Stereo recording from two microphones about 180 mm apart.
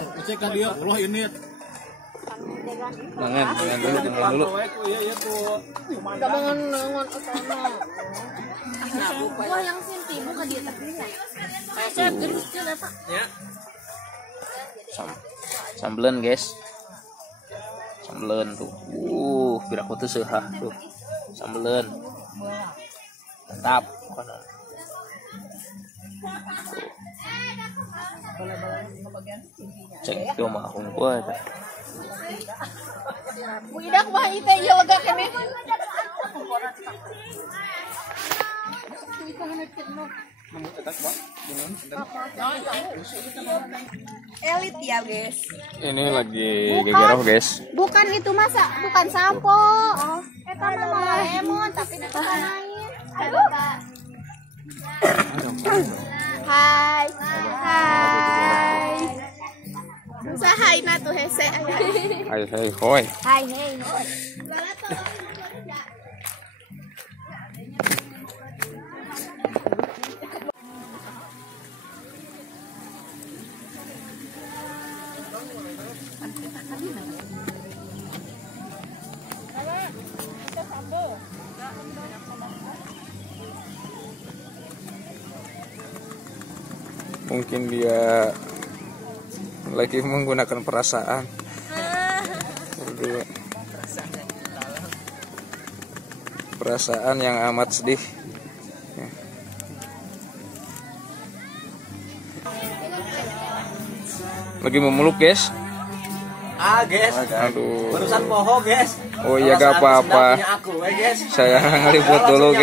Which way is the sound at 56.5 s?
20° left (ahead or behind).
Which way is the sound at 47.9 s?
70° left (ahead or behind).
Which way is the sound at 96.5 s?
5° left (ahead or behind).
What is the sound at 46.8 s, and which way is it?
Child singing, 15° left (ahead or behind).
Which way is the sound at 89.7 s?
15° left (ahead or behind).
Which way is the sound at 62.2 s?
20° left (ahead or behind).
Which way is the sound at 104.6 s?
5° left (ahead or behind).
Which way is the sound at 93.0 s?
10° left (ahead or behind).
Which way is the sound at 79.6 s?
40° right (ahead or behind).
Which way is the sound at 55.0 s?
10° left (ahead or behind).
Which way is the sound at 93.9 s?
10° left (ahead or behind).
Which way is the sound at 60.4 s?
80° left.